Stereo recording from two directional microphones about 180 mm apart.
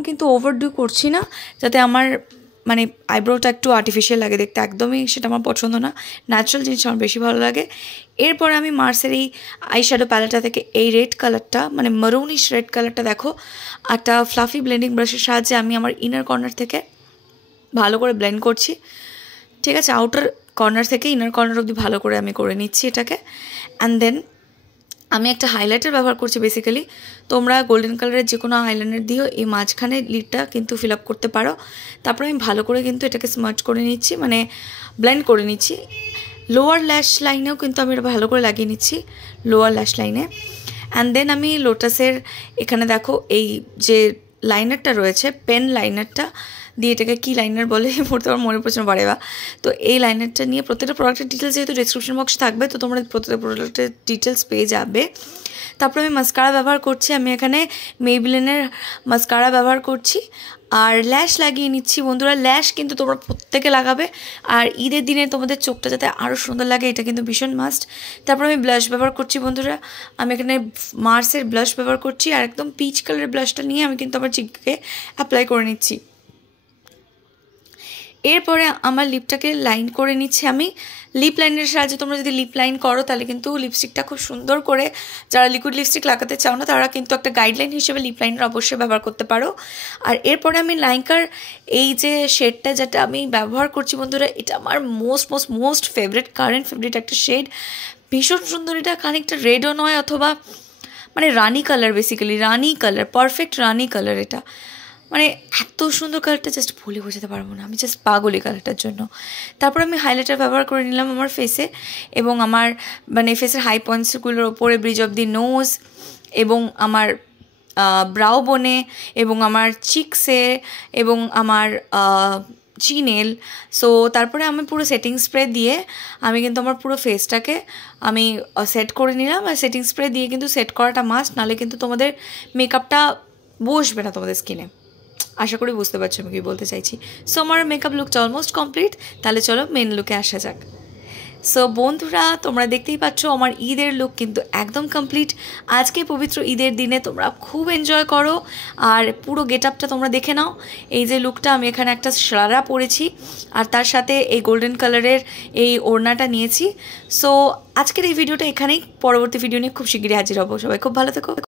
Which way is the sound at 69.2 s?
5° left (ahead or behind).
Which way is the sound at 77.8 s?
15° left (ahead or behind).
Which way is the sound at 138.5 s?
10° left (ahead or behind).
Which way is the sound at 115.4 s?
10° left (ahead or behind).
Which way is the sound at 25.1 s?
15° left (ahead or behind).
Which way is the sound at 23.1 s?
15° left (ahead or behind).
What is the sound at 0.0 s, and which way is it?
A woman's voice, 10° left (ahead or behind).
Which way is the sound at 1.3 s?
Centre (ahead or behind).